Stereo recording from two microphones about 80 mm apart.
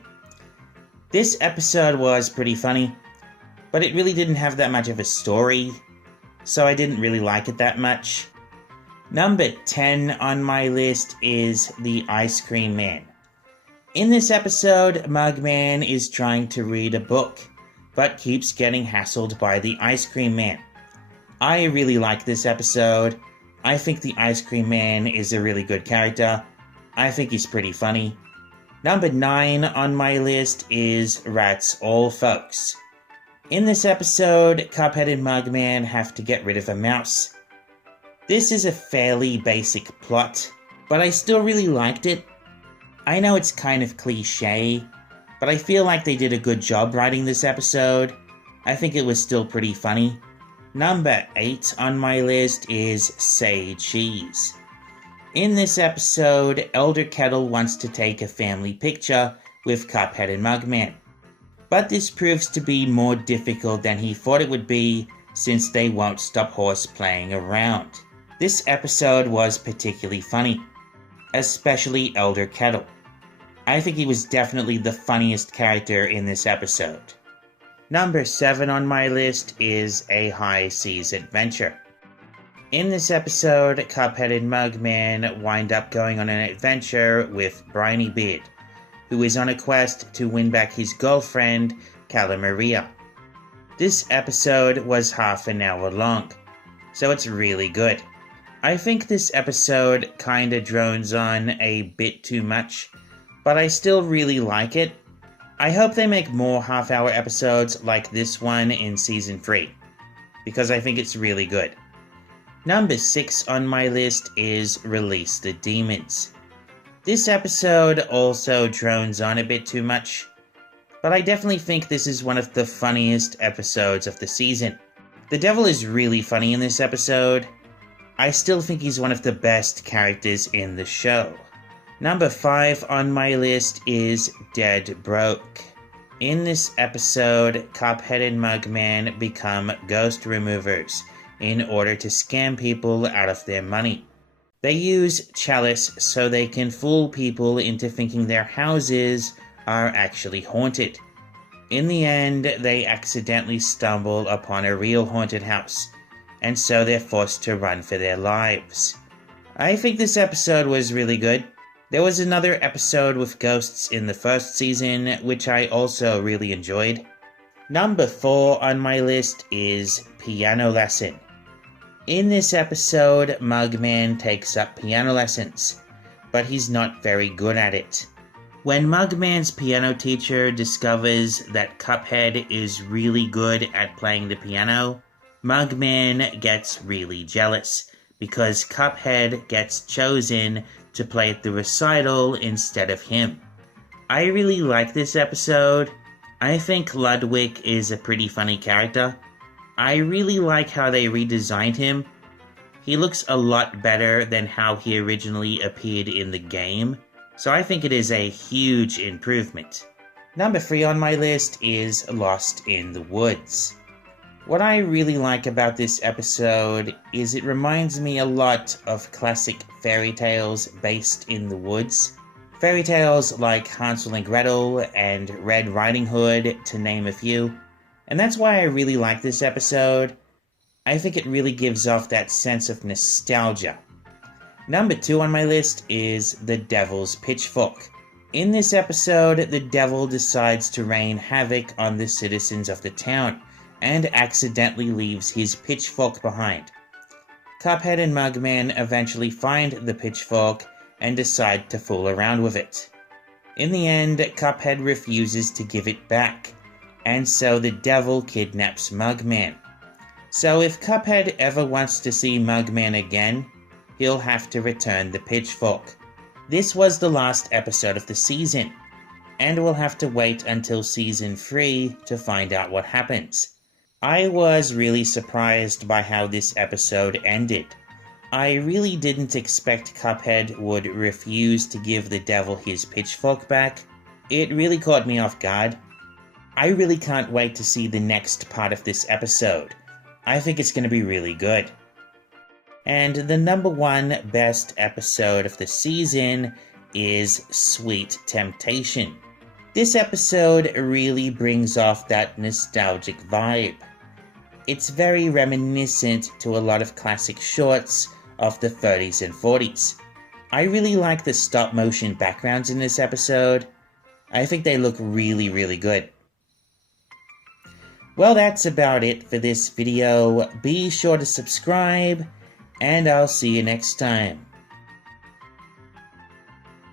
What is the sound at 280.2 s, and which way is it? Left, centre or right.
Speech, left.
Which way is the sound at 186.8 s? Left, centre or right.
Left.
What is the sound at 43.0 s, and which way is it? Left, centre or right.
Speech, left.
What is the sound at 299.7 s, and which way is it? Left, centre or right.
Speech, left.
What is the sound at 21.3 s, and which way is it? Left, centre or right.
Speech, left.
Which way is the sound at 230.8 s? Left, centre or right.
Left.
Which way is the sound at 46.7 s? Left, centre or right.
Left.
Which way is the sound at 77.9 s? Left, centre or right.
Left.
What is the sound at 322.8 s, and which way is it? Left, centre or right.
Speech, left.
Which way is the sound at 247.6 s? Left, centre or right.
Left.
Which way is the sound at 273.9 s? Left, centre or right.
Left.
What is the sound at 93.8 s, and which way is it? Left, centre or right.
Speech, left.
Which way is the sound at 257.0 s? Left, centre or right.
Left.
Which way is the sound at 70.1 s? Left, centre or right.
Left.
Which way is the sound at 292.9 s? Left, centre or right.
Left.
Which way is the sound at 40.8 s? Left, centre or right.
Left.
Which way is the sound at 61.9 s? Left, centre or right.
Left.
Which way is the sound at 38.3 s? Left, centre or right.
Left.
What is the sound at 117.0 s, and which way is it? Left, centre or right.
Speech, left.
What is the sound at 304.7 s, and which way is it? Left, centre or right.
Speech, left.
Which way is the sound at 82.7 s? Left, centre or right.
Left.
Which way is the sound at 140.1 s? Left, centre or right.
Left.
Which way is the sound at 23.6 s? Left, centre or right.
Left.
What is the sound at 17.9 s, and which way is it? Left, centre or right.
Speech, left.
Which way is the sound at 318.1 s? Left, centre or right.
Left.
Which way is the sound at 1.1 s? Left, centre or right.
Left.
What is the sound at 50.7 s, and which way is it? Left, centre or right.
Speech, left.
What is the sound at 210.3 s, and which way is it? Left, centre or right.
Speech, left.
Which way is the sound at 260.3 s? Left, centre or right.
Left.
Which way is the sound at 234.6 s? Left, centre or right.
Left.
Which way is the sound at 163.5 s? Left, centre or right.
Left.